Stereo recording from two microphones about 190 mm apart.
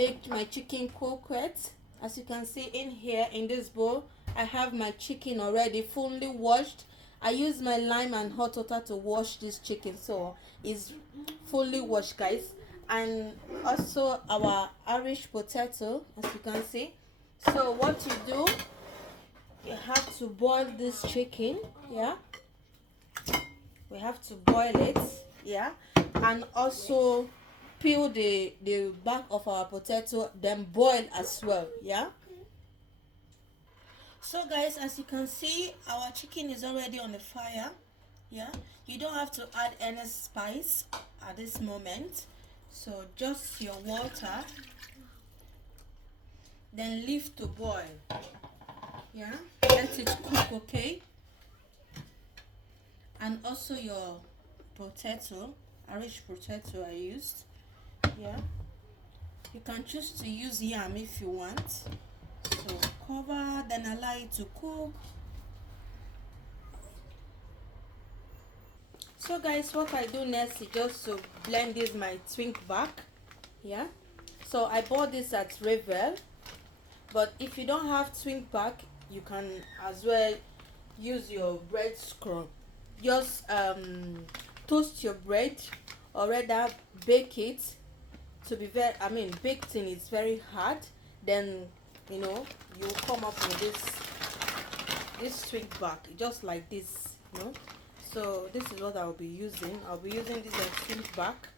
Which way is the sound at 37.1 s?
35° right (ahead or behind).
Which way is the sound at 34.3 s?
40° right (ahead or behind).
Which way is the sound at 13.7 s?
25° left (ahead or behind).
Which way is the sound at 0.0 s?
25° left (ahead or behind).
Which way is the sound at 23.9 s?
30° left (ahead or behind).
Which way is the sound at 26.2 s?
25° left (ahead or behind).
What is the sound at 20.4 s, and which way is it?
Speech, 30° left (ahead or behind).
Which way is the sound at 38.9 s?
35° right (ahead or behind).